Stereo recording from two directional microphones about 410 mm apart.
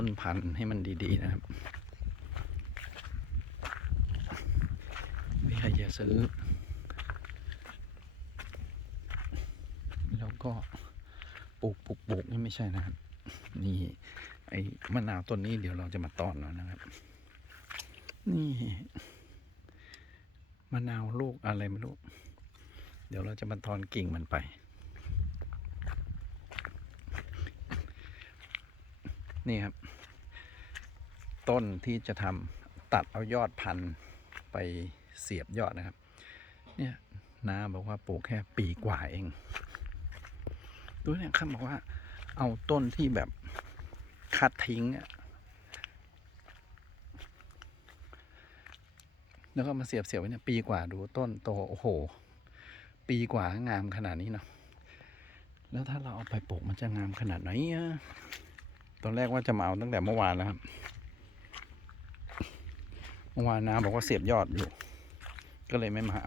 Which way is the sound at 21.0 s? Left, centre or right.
Left.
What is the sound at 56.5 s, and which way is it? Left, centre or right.
Speech, centre.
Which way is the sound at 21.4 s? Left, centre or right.
Centre.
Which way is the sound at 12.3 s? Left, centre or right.
Centre.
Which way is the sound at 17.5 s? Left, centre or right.
Centre.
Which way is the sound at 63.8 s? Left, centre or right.
Centre.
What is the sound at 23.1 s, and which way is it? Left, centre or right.
Speech, centre.